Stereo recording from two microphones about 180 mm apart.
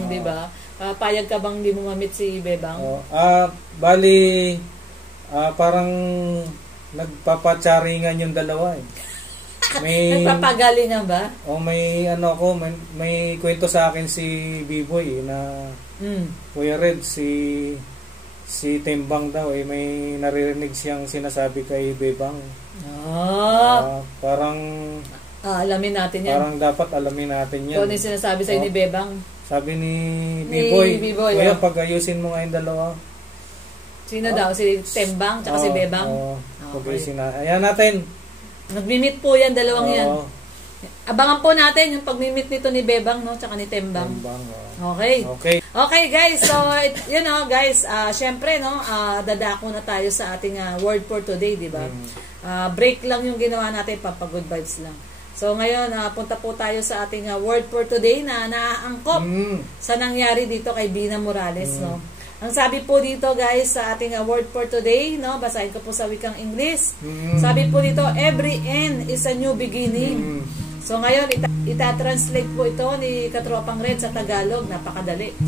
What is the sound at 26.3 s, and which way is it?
Speech, 20° right (ahead or behind).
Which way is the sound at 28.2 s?
5° left (ahead or behind).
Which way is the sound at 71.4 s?
10° left (ahead or behind).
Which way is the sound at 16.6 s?
15° right (ahead or behind).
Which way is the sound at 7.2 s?
15° right (ahead or behind).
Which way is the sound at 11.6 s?
20° right (ahead or behind).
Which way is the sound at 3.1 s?
20° right (ahead or behind).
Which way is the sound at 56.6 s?
15° left (ahead or behind).